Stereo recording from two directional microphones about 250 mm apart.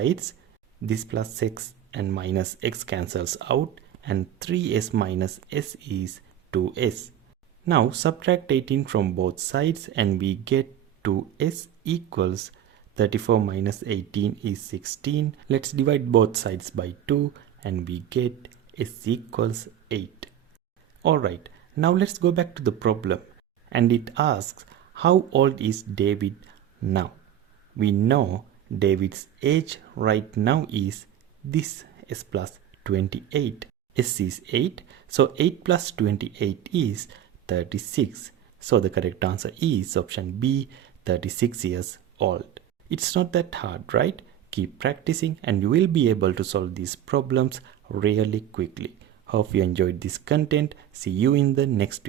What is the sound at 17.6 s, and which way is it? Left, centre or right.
Speech, right.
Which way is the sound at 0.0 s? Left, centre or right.
Right.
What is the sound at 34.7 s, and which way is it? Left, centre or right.
Speech, right.